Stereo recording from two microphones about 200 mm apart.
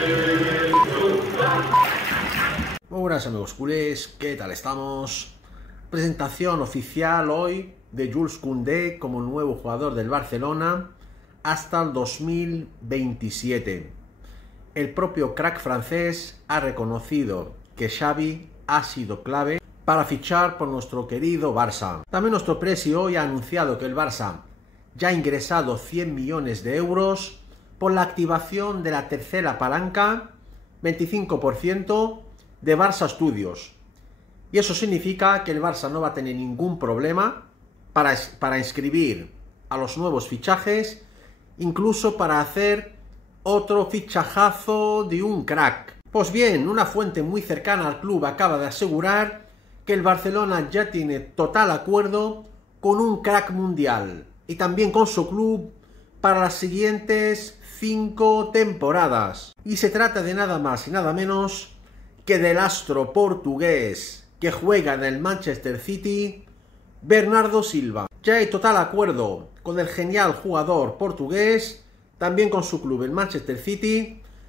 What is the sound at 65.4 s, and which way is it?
Speech, 15° right (ahead or behind).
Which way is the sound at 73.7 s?
Centre (ahead or behind).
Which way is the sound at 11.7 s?
Centre (ahead or behind).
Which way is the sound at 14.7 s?
10° right (ahead or behind).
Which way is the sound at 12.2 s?
15° right (ahead or behind).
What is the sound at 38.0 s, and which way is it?
Speech, 10° right (ahead or behind).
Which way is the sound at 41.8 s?
15° right (ahead or behind).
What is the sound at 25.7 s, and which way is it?
Speech, 15° right (ahead or behind).